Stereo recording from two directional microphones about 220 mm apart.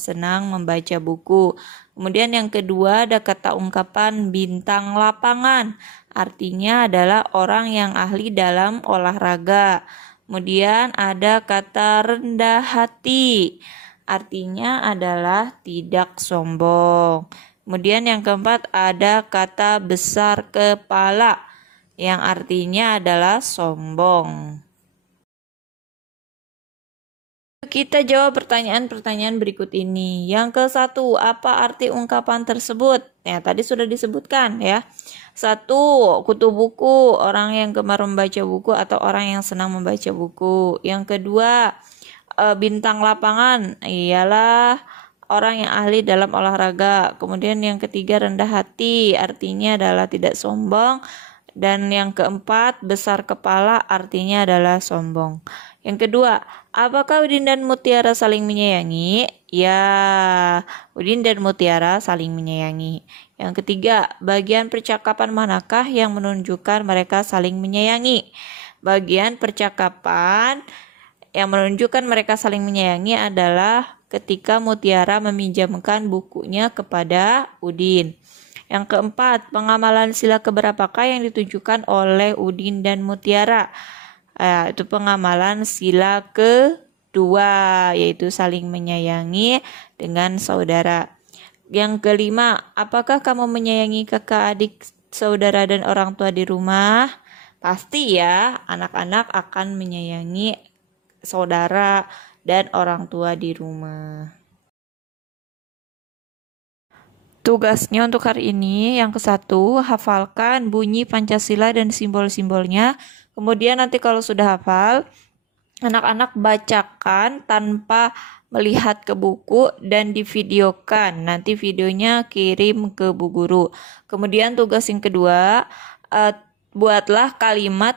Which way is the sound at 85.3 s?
40° right (ahead or behind).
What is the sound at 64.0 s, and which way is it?
A woman's voice, 40° right (ahead or behind).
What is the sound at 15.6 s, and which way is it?
Speech, 30° right (ahead or behind).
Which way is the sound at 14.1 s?
25° right (ahead or behind).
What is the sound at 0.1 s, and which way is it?
Speech, 40° right (ahead or behind).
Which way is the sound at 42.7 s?
40° right (ahead or behind).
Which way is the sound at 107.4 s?
45° right (ahead or behind).